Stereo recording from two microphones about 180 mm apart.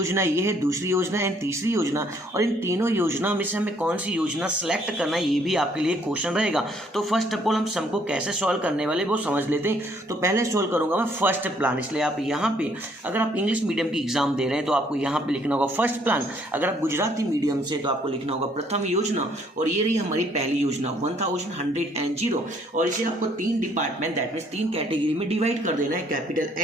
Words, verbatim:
योजना ये है, दूसरी योजना एंड तीसरी योजना, और इन तीनों योजना में से हमें कौन सी योजना सेलेक्ट करना है ये भी आपके लिए क्वेश्चन रहेगा। तो फर्स्ट ऑफ ऑल हम सम को कैसे सॉल्व करने वाले वो समझ लेते हैं। तो पहले सॉल्व करूंगा मैं फर्स्ट प्लान, इसलिए आप यहाँ पे अगर आप इंग्लिश मीडियम की एग्जाम दे रहे हैं तो आपको यहाँ पे लिखना होगा फर्स्ट प्लान। अगर आप गुजराती मीडियम से तो आपको लिखना होगा प्रथम योजना, और ये रही हमारी पहली योजना one thousand hundred and zero, और इसे आपको तीन डिपार्टमेंट दैट मीन्स तीन कैटेगरी में डिवाइड कर देना है, कैपिटल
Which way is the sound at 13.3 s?
10° right (ahead or behind).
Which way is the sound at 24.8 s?
35° right (ahead or behind).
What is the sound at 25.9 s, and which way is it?
Speech, 50° right (ahead or behind).